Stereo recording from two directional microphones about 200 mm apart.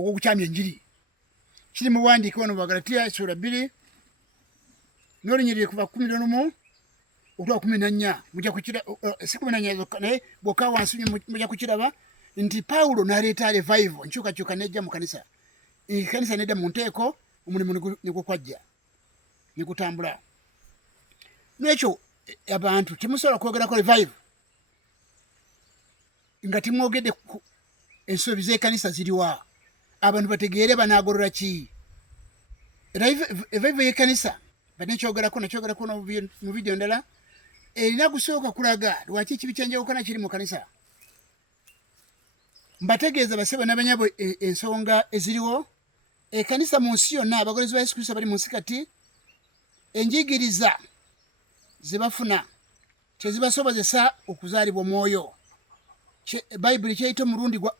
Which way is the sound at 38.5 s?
40° right (ahead or behind).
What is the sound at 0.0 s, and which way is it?
A man's voice, 40° right (ahead or behind).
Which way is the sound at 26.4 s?
35° right (ahead or behind).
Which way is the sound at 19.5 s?
35° right (ahead or behind).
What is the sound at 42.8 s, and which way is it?
Speech, 35° right (ahead or behind).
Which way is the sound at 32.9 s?
40° right (ahead or behind).